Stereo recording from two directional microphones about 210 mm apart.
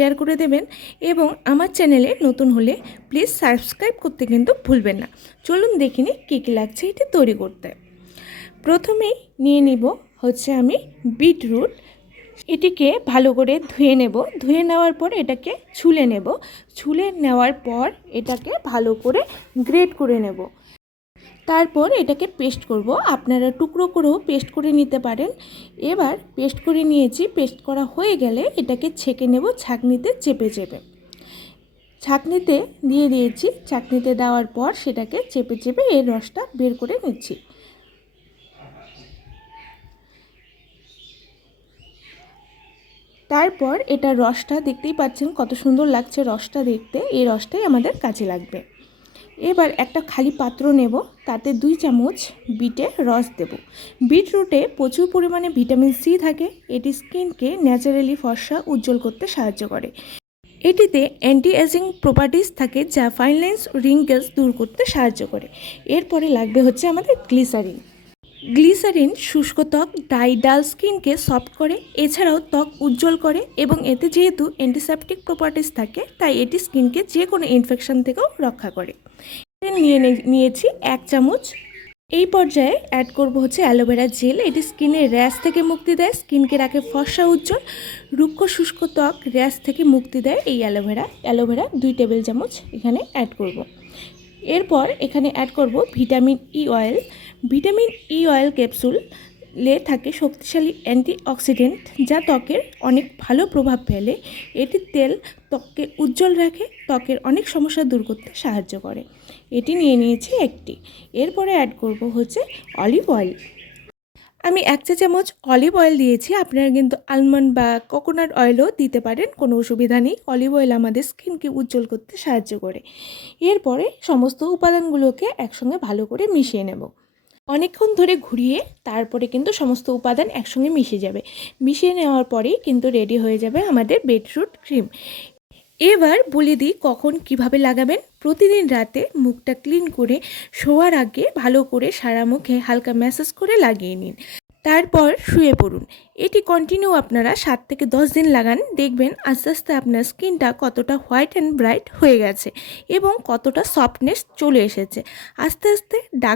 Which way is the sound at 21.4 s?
20° left (ahead or behind).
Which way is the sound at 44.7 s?
25° left (ahead or behind).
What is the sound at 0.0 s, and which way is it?
A woman's voice, 50° left (ahead or behind).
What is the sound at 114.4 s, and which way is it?
Speech, 40° left (ahead or behind).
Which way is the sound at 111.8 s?
30° left (ahead or behind).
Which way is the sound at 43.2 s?
20° left (ahead or behind).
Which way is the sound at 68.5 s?
45° left (ahead or behind).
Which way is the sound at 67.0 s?
30° left (ahead or behind).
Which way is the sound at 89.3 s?
45° left (ahead or behind).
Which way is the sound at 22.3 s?
25° left (ahead or behind).